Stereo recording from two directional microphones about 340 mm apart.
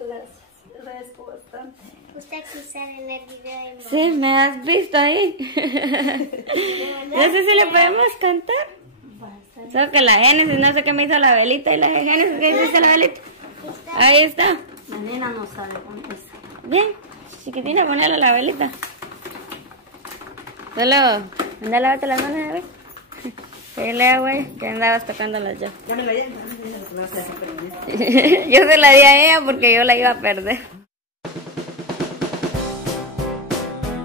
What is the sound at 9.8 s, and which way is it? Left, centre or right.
A woman's voice, right.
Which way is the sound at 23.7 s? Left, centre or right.
Centre.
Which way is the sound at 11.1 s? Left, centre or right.
Right.